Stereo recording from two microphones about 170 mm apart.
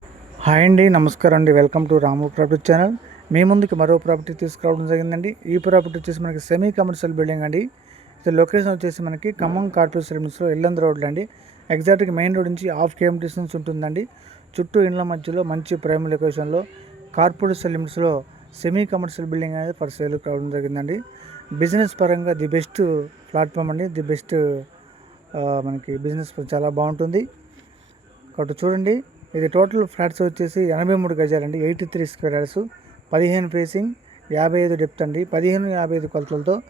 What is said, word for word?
Hi అండి, నమస్కారం అండి. Welcome to Ramu property channel. మీ ముందుకి మరో ప్రాపర్టీ తీసుకురావడం జరిగిందండి. ఈ ప్రాపర్టీ వచ్చేసి మనకి సెమీ కమర్షియల్ బిల్డింగ్ అండి. ఇది లొకేషన్ వచ్చేసి మనకి ఖమ్మం కార్పొరేషన్ లిమిట్స్లో ఎల్లంద రోడ్లు అండి. ఎగ్జాక్ట్గా మెయిన్ రోడ్ నుంచి హాఫ్ కేఎం డిస్టెన్స్ ఉంటుందండి. చుట్టూ ఇండ్ల మధ్యలో మంచి ప్రైమ్ లొకేషన్లో కార్పొరేషన్ లిమిట్స్లో సెమీ కమర్షియల్ బిల్డింగ్ అనేది ఫర్ సేల్ కావడం జరిగిందండి. బిజినెస్ పరంగా ది బెస్ట్ ప్లాట్ఫామ్ అండి. ది బెస్ట్ మనకి బిజినెస్ చాలా బాగుంటుంది కాబట్టి చూడండి. ఇది టోటల్ ఫ్లాట్స్ వచ్చేసి ఎనభై మూడు గజాలండి. ఎయిటీ త్రీ స్క్వేర్ యార్డ్స్, పదిహేను ఫేసింగ్, యాభై ఐదు డెప్త్ అండి. పదిహేను యాభై ఐదు కొలతలతో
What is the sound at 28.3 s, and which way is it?
Speech, 35° right (ahead or behind).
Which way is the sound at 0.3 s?
40° right (ahead or behind).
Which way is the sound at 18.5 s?
35° right (ahead or behind).